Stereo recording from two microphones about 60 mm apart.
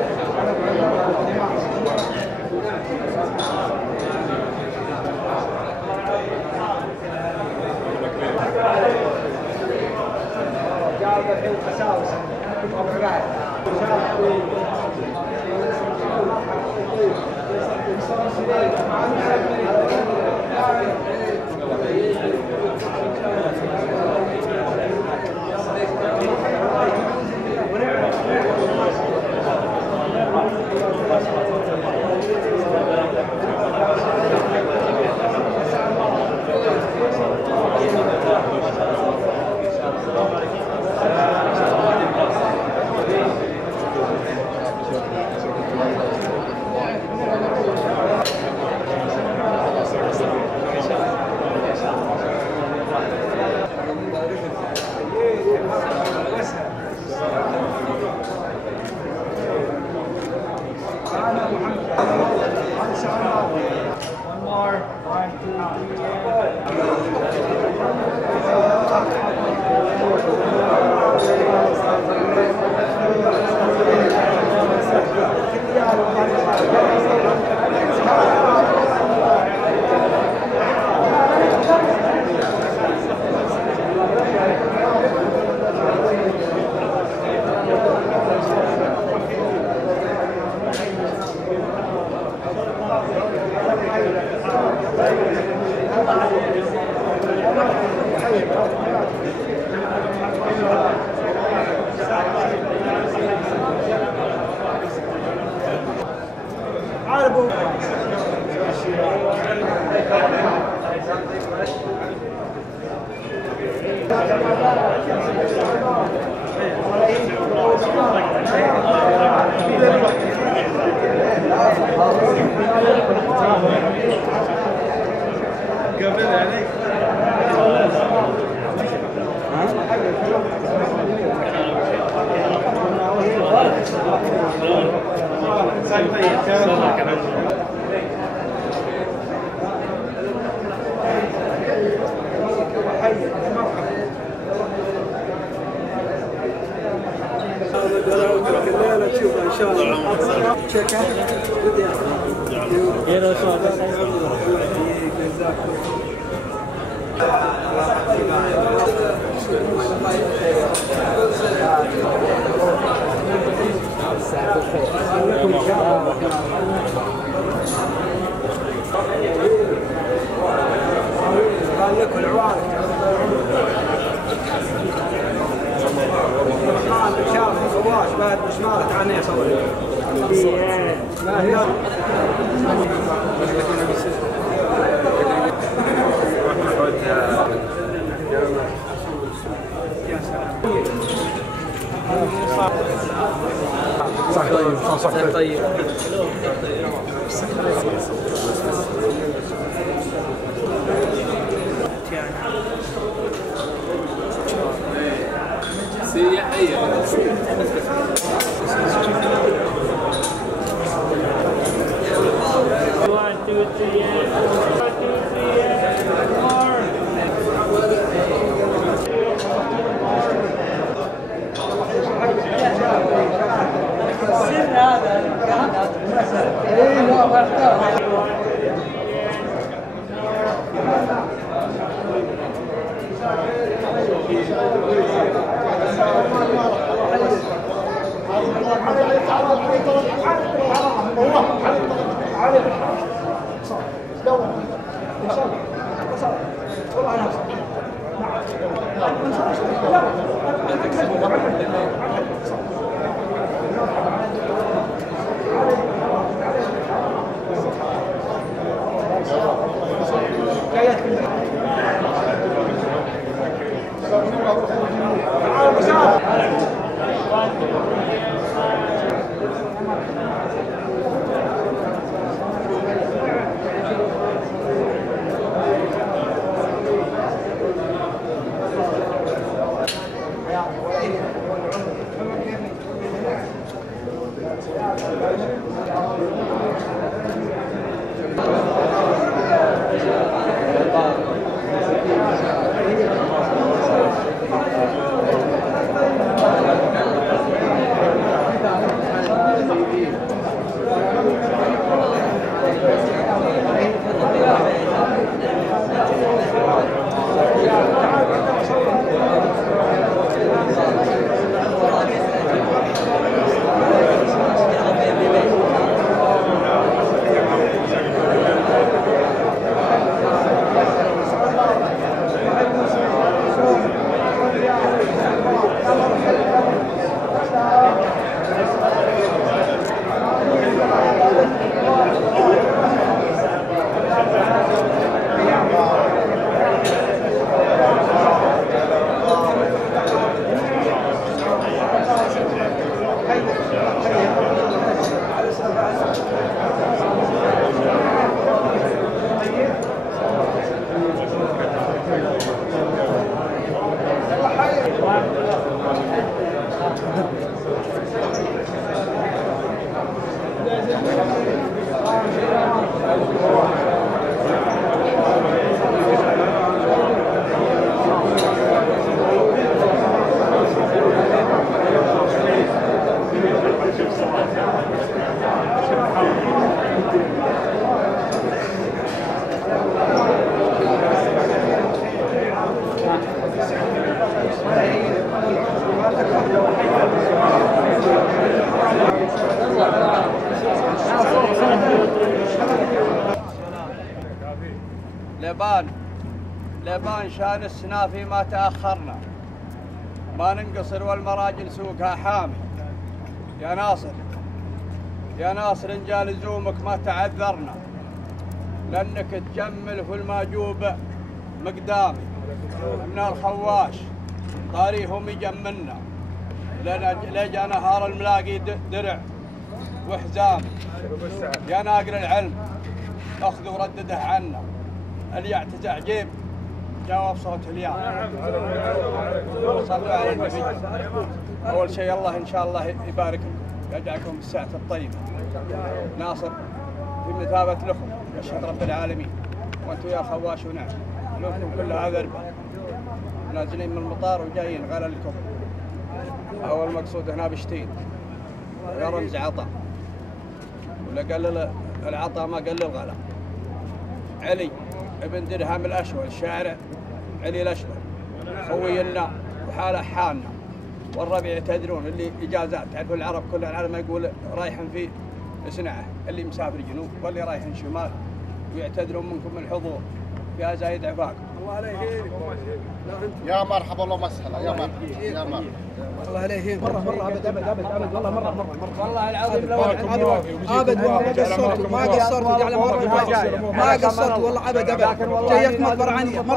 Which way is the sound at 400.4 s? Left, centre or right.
Centre.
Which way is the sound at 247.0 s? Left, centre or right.
Centre.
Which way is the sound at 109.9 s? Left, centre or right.
Right.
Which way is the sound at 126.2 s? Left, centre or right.
Right.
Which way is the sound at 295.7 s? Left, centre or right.
Centre.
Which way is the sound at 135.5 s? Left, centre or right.
Right.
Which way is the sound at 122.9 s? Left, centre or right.
Centre.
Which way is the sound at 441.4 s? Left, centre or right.
Left.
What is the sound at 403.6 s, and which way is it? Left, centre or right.
Speech, centre.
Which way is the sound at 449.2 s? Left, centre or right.
Centre.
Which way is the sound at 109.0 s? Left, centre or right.
Centre.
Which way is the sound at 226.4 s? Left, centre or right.
Centre.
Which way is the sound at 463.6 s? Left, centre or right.
Centre.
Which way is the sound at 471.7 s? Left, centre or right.
Left.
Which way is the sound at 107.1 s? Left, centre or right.
Centre.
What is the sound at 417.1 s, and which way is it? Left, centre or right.
Speech, centre.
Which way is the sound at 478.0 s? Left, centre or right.
Right.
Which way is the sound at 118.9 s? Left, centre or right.
Centre.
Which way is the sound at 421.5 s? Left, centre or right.
Centre.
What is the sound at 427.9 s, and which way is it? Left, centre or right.
A man's voice, left.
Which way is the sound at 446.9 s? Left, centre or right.
Centre.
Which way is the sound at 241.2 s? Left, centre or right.
Centre.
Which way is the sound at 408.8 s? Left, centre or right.
Centre.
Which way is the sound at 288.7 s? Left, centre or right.
Centre.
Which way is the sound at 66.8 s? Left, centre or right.
Centre.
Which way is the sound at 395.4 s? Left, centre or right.
Centre.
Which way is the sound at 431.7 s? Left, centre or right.
Centre.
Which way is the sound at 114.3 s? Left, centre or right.
Centre.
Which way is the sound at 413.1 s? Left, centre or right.
Centre.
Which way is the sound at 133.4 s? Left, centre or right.
Right.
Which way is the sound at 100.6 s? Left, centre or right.
Centre.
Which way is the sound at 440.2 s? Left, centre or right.
Centre.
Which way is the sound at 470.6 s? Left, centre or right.
Centre.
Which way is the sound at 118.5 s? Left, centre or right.
Right.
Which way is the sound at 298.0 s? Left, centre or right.
Centre.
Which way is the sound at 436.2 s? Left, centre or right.
Centre.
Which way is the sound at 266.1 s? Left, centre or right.
Right.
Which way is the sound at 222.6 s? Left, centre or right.
Centre.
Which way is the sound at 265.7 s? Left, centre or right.
Centre.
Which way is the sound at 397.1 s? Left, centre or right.
Centre.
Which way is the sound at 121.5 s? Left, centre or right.
Right.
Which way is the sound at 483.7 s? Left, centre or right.
Centre.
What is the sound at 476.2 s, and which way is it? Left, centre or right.
A man's voice, centre.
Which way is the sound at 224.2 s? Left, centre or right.
Centre.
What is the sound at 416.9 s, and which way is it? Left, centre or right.
Speech, centre.